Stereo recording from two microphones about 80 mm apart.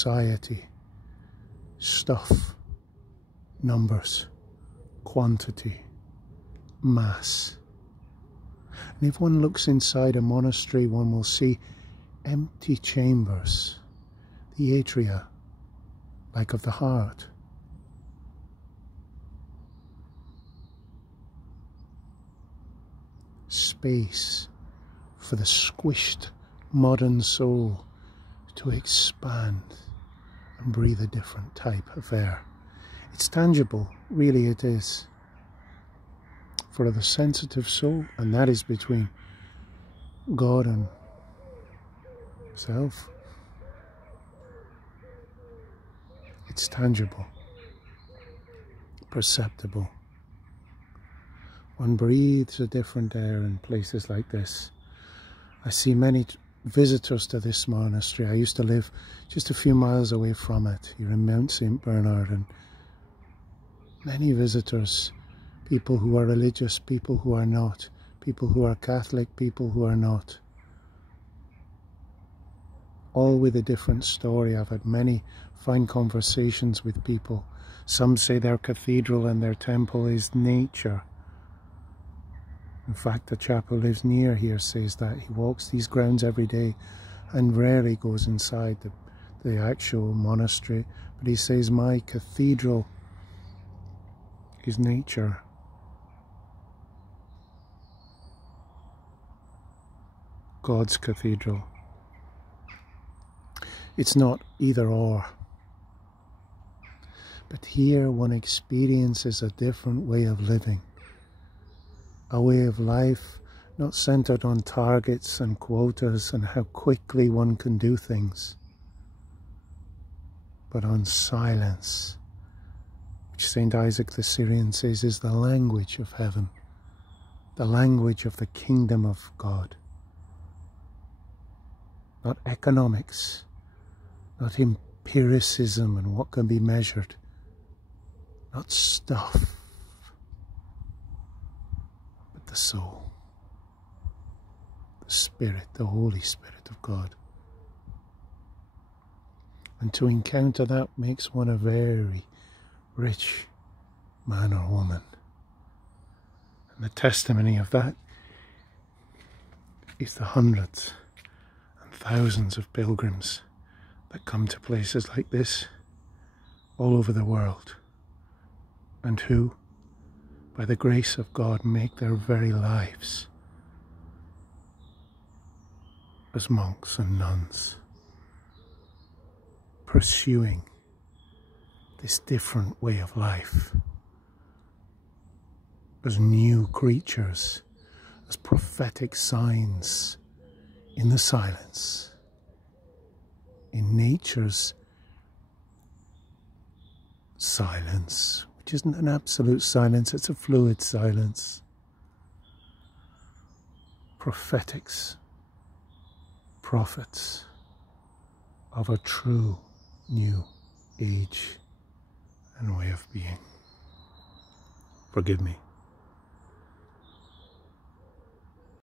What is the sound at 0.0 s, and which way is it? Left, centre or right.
Speech, left.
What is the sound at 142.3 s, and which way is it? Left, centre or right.
Speech, left.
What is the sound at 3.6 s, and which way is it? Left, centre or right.
Speech, left.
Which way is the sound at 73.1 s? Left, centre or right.
Left.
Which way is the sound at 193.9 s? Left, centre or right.
Left.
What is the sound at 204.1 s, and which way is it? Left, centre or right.
Speech, left.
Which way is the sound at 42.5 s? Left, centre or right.
Left.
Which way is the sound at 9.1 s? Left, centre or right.
Left.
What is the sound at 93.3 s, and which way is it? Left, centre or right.
Creak, left.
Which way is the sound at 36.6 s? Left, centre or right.
Left.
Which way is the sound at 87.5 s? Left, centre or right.
Left.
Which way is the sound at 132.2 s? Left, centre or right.
Left.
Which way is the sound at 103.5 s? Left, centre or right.
Left.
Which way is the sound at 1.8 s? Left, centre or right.
Left.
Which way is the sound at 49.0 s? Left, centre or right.
Left.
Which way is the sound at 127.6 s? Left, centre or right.
Left.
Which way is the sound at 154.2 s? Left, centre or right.
Left.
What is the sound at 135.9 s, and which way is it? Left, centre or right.
Speech, left.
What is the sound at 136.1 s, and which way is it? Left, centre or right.
Speech, left.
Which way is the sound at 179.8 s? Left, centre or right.
Left.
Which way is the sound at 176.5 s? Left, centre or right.
Left.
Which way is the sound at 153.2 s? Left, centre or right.
Left.